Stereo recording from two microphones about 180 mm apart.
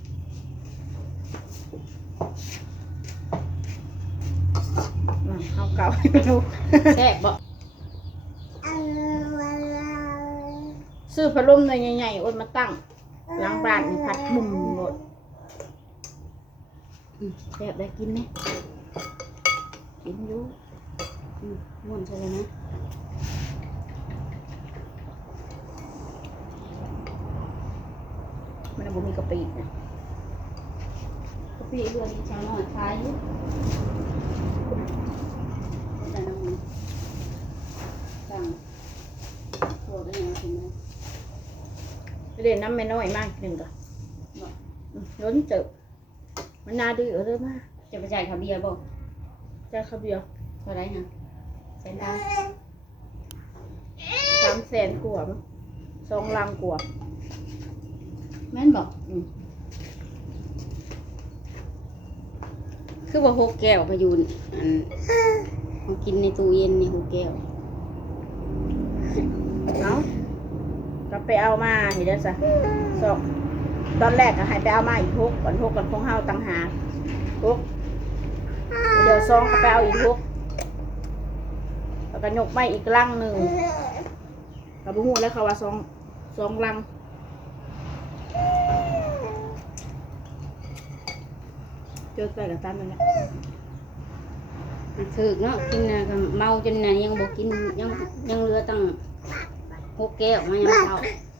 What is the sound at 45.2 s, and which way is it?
Speech, centre (ahead or behind).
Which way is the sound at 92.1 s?
5° right (ahead or behind).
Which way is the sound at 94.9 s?
50° left (ahead or behind).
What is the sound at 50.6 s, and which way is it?
A woman's voice, 20° left (ahead or behind).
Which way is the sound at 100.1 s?
60° left (ahead or behind).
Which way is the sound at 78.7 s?
65° left (ahead or behind).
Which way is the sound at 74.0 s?
10° right (ahead or behind).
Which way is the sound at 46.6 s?
5° right (ahead or behind).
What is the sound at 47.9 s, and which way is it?
A woman's voice, 20° left (ahead or behind).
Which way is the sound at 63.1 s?
70° left (ahead or behind).